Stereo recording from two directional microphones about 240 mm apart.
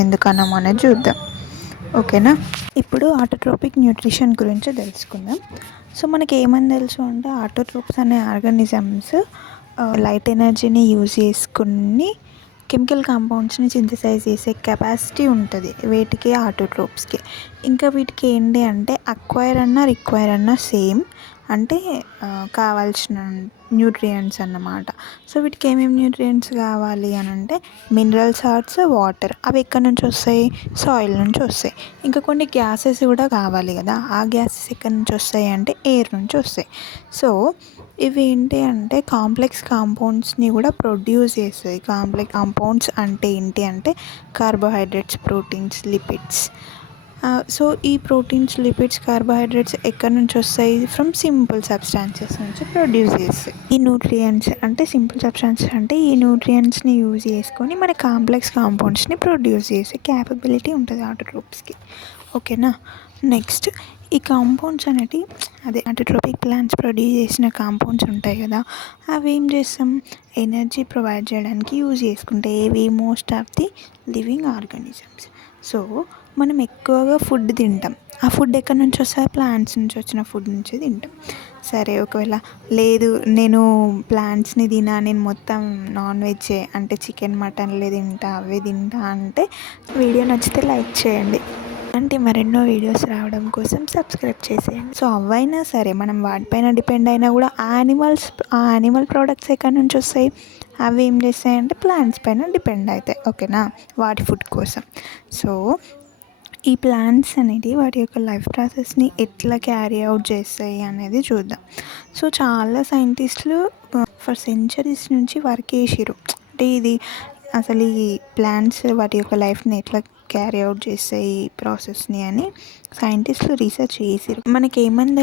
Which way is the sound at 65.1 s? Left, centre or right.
Left.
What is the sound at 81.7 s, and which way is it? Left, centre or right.
A woman's voice, left.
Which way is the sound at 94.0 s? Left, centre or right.
Left.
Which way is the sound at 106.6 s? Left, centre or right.
Left.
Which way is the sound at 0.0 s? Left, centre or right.
Left.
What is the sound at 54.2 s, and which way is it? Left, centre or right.
Speech, left.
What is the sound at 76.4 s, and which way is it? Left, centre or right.
Speech, left.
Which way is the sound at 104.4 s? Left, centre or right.
Left.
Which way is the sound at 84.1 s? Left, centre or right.
Left.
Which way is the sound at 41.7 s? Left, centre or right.
Left.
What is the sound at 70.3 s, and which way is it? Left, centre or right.
Speech, left.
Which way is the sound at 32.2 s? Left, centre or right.
Left.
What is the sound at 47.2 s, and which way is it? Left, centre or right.
Speech, left.